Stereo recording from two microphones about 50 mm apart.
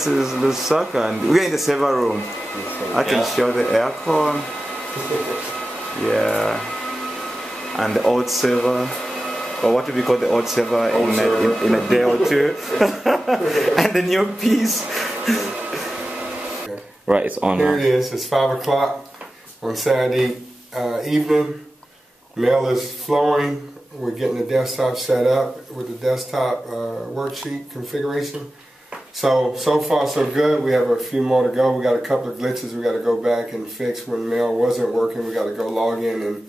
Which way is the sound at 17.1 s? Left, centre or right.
Right.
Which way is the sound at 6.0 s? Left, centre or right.
Centre.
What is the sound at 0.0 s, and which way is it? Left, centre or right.
Speech, centre.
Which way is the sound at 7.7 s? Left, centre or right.
Centre.